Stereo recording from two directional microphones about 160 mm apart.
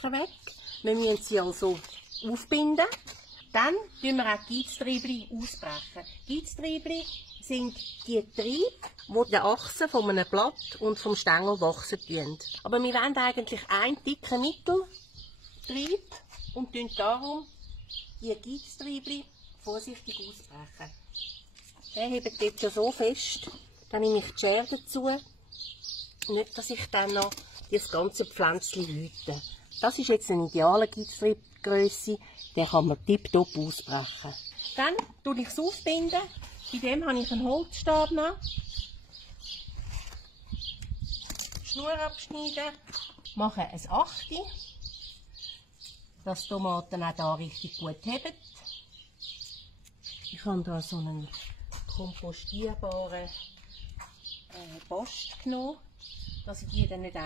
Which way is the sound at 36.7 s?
Centre (ahead or behind).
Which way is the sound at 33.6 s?
30° left (ahead or behind).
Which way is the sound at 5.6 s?
Centre (ahead or behind).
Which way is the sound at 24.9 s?
35° left (ahead or behind).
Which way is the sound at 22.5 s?
20° left (ahead or behind).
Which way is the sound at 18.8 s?
Centre (ahead or behind).